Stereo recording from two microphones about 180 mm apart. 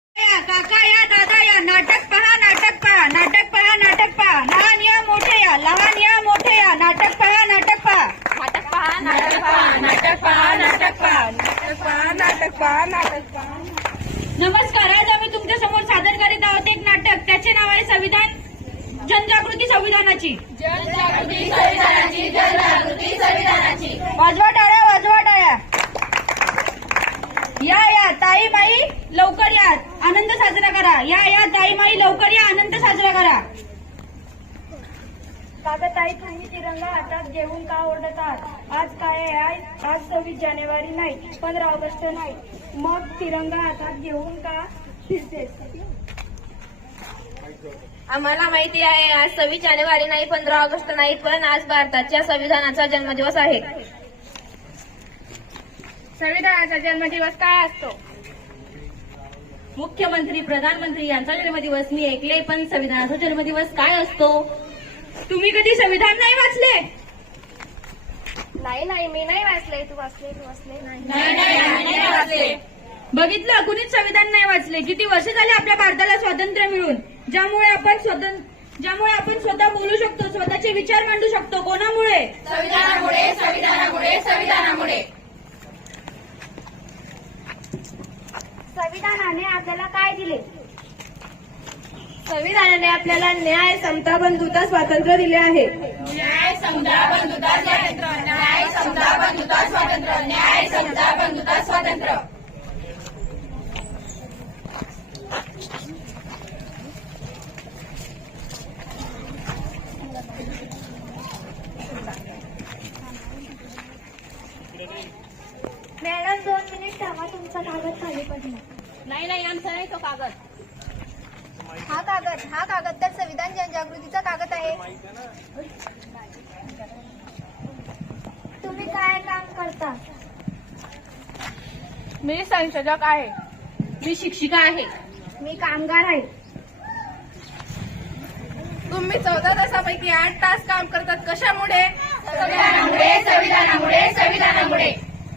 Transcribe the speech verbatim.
काका या, दादा या, नाटक पहा, नाटक पहा, नाटक पहा, नाटक पहा, लहान या मोठे या, लहान या मोठे या, नाटक पहा, नाटक पहा, नाटक पहा, नाटक पहा, नाटक पहा, नाटक पहा, नाटक पहा, नाटक पहा, नाटक पहा. नमस्कार, आज आम्ही तुमच्या समोर सादर करीत आहोत एक नाटक. त्याचे नाव आहे संविधान जनजागृती संविधानाची. जनजागृती संविधानाची, जनजागृती संविधानाची. वाजवा टाळ्या, वाजवा टाळ्या. या या ताई माई लवकर या, आनंद साजरा करा. या या ताई माई लवकर या, आनंद साजरा करा. काका ताई, तुम्ही तिरंगा हातात घेऊन का ओरडत आहात? आज काय आहे? आज सव्वीस जानेवारी नाही, पंधरा ऑगस्ट नाही. मग तिरंगा हातात घेऊन का फिरतेस? आम्हाला माहिती आहे आज सव्वीस जानेवारी नाही, पंधरा ऑगस्ट नाही, पण आज भारताच्या संविधानाचा जन्मदिवस आहे. संविधानाचा जन्मदिवस काय असतो? मुख्यमंत्री प्रधानमंत्री यांचा जन्मदिवस मी ऐकले, पण संविधानाचा जन्मदिवस काय असतो? तुम्ही कधी संविधान नाही वाचले? नाही नाही मी नाही वाचले. तू वाचले? तू वाचले? नाही वाचले. बघितलं, कुणीच संविधान नाही वाचले. किती वर्ष झाले आपल्या भारताला स्वातंत्र्य मिळून, ज्यामुळे आपण स्वतंत्र ज्यामुळे आपण स्वतः बोलू शकतो, स्वतःचे विचार मांडू शकतो. कोणामुळे? संविधानामुळे, संविधानामुळे, संविधानामुळे. संविधानाने आपल्याला काय दिले? संविधानाने आपल्याला न्याय, समता, बंधुता, स्वातंत्र्य दिले आहे. न्याय, समता, बंधुता, स्वातंत्र्य. न्याय, समता, बंधुता, स्वातंत्र्य. न्याय, समता, बंधुता, स्वातंत्र्य. मॅडम दोन मिनिट थांबा, तुमचा कागद खाली पडला. नाही नाही आमचा नाही तो कागद. हा कागद हा कागद तर संविधान जनजागृतीचा कागद आहे. तुम्ही काय काम करता? मी संशोधक आहे. मी शिक्षिका आहे. मी कामगार आहे. तुम्ही चौदा तासापैकी आठ तास काम करतात, कशामुळे? संविधानामुळे, संविधानामुळे, संविधानामुळे.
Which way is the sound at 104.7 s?
25° left (ahead or behind).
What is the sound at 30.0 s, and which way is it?
A woman's voice, 35° left (ahead or behind).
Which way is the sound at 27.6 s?
15° left (ahead or behind).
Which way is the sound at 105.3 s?
10° left (ahead or behind).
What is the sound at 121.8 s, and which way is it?
Speech, 10° right (ahead or behind).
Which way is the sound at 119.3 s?
30° left (ahead or behind).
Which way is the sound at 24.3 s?
25° left (ahead or behind).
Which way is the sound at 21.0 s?
30° left (ahead or behind).